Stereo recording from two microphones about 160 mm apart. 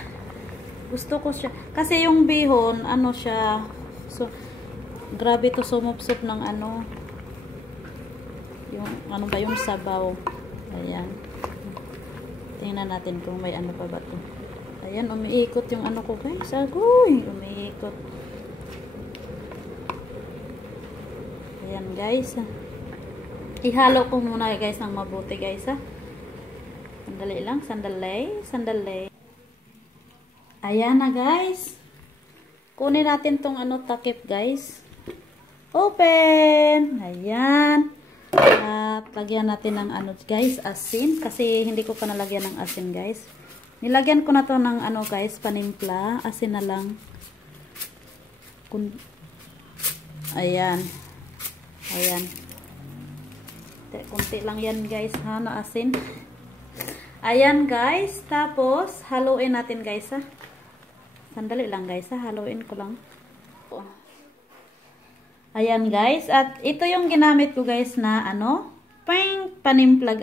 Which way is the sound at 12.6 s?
25° left (ahead or behind).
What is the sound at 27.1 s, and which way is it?
A woman's voice, 10° left (ahead or behind).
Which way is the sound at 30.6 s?
20° left (ahead or behind).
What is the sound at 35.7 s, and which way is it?
A woman's voice, 20° left (ahead or behind).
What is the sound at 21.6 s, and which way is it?
Speech, 15° left (ahead or behind).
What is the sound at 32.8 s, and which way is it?
Speech, 20° left (ahead or behind).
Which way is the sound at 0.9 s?
10° left (ahead or behind).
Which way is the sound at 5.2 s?
30° left (ahead or behind).